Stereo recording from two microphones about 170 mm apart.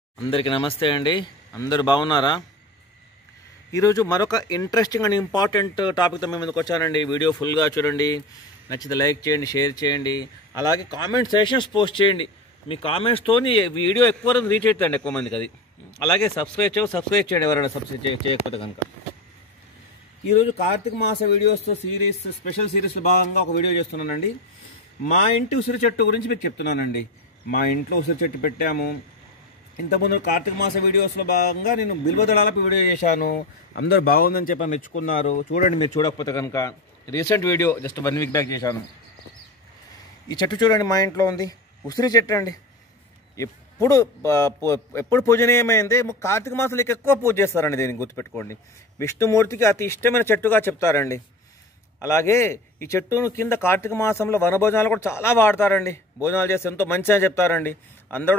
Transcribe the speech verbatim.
అందరికీ నమస్తే అండి. అందరూ బాగున్నారా? ఈరోజు మరొక ఇంట్రెస్టింగ్ అండ్ ఇంపార్టెంట్ టాపిక్తో మేము ముందుకు వచ్చానండి. వీడియో ఫుల్గా చూడండి, నచ్చితే లైక్ చేయండి, షేర్ చేయండి, అలాగే కామెంట్ సెషన్స్ పోస్ట్ చేయండి. మీ కామెంట్స్తో వీడియో ఎక్కువ రీచ్ అవుతుందండి ఎక్కువ మందికి. అది అలాగే సబ్స్క్రైబ్ చేయ సబ్స్క్రైబ్ చేయండి ఎవరైనా సబ్స్క్రైబ్ చేయకపోతే కనుక. ఈరోజు కార్తీక మాస వీడియోస్తో సిరీస్ స్పెషల్ సిరీస్లో భాగంగా ఒక వీడియో చేస్తున్నానండి. మా ఇంటి ఉసిరి చెట్టు గురించి మీకు చెప్తున్నానండి. మా ఇంట్లో ఉసిరి చెట్టు పెట్టాము. ఇంతకుముందు కార్తీక మాస వీడియోస్లో భాగంగా నేను బిల్వదళాలపై వీడియో చేశాను. అందరూ బాగుందని చెప్పి మెచ్చుకున్నారు. చూడండి మీరు చూడకపోతే కనుక. Recent video just one week back చేశాను. ఈ చెట్టు చూడండి, మా ఇంట్లో ఉంది. ఉసిరి చెట్టు అండి. ఎప్పుడు ఎప్పుడు పూజనీయమైంది. కార్తీక మాసంలో ఎక్కువ పూజ చేస్తారండి. దీన్ని గుర్తుపెట్టుకోండి. విష్ణుమూర్తికి అతి ఇష్టమైన చెట్టుగా చెప్తారండి. అలాగే ఈ చెట్టును కింద కార్తీక మాసంలో వనభోజనాలు కూడా చాలా వాడతారండి. భోజనాలు చేస్తే ఎంతో మంచిగా చెప్తారండి. అందరూ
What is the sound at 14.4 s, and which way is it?
Speech, 10° left (ahead or behind).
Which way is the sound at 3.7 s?
20° left (ahead or behind).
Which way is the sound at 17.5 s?
20° left (ahead or behind).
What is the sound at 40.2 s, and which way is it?
A man's voice, 25° left (ahead or behind).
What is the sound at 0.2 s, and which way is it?
Speech, 30° left (ahead or behind).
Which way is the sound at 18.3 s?
35° left (ahead or behind).